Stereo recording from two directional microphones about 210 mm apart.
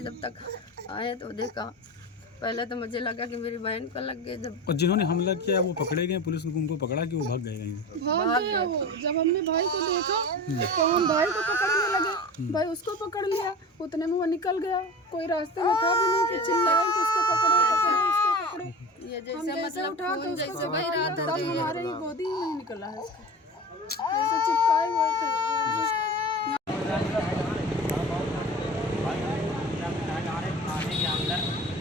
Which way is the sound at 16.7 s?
20° left (ahead or behind).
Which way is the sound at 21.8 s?
20° left (ahead or behind).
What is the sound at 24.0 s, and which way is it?
Speech, 20° left (ahead or behind).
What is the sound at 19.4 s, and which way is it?
A woman's voice, 55° left (ahead or behind).